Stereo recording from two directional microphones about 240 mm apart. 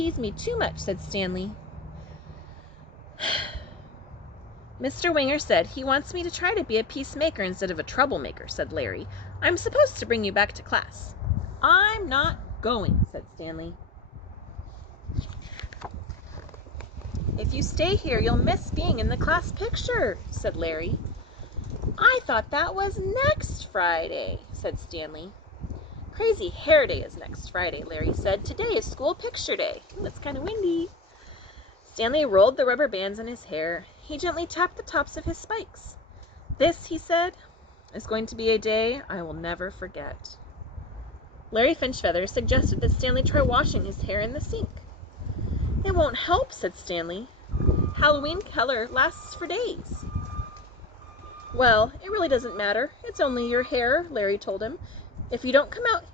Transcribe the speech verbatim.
tease me too much," said Stanley. "Mister Winger said he wants me to try to be a peacemaker instead of a troublemaker," said Larry. "I'm supposed to bring you back to class." "I'm not going," said Stanley. "If you stay here, you'll miss being in the class picture," said Larry. "I thought that was next Friday," said Stanley. "Crazy Hair Day is next Friday," Larry said. "Today is school picture day." Ooh, it's kind of windy. Stanley rolled the rubber bands in his hair. He gently tapped the tops of his spikes. "This," he said, "is going to be a day I will never forget." Larry Finchfeather suggested that Stanley try washing his hair in the sink. "It won't help," said Stanley. "Halloween color lasts for days." "Well, it really doesn't matter. It's only your hair," Larry told him. "If you don't come out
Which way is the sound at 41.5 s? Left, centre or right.
Left.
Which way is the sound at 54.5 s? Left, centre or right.
Left.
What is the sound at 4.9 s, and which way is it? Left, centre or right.
Speech, left.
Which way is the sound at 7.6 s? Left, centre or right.
Centre.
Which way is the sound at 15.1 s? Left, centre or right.
Centre.